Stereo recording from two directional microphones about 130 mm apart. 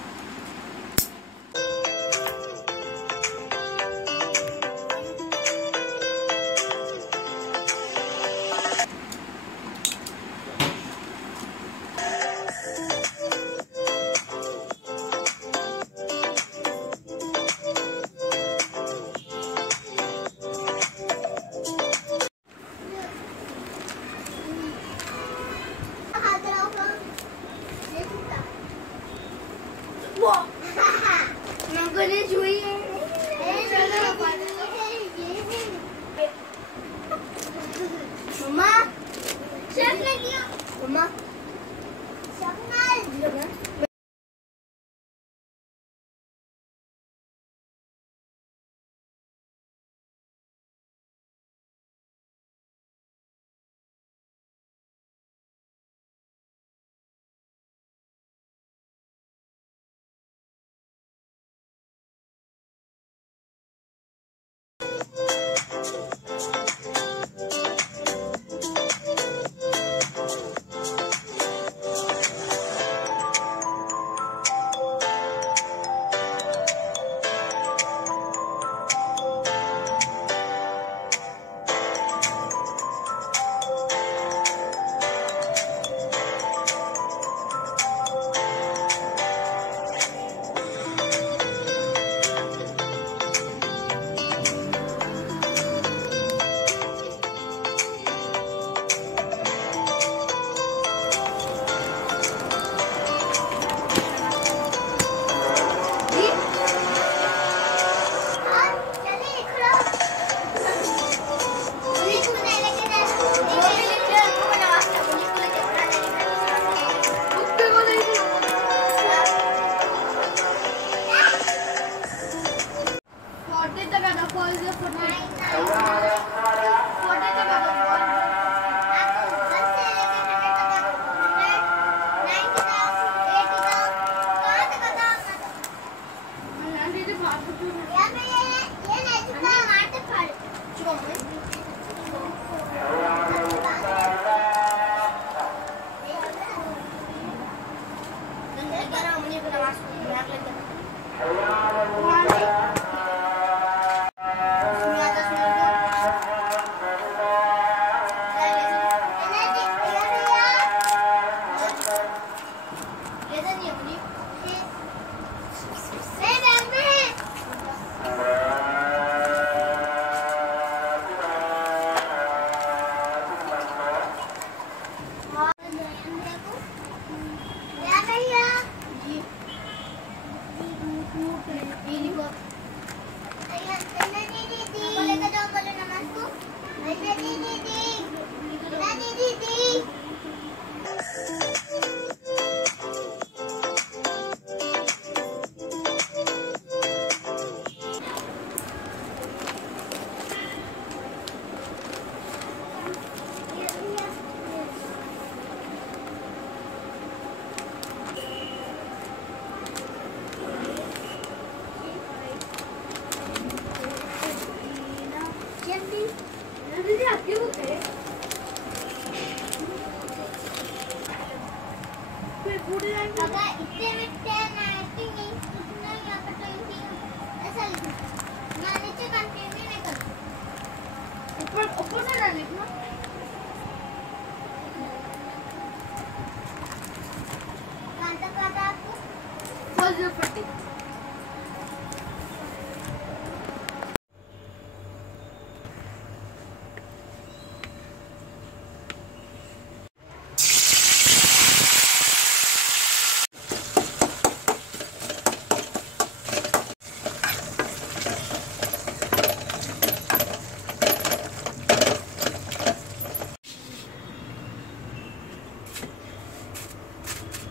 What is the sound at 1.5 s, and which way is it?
Music, 25° left (ahead or behind).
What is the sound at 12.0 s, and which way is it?
Music, 25° left (ahead or behind).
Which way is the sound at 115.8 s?
25° left (ahead or behind).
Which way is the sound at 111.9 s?
25° left (ahead or behind).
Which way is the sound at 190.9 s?
25° left (ahead or behind).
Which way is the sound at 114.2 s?
25° left (ahead or behind).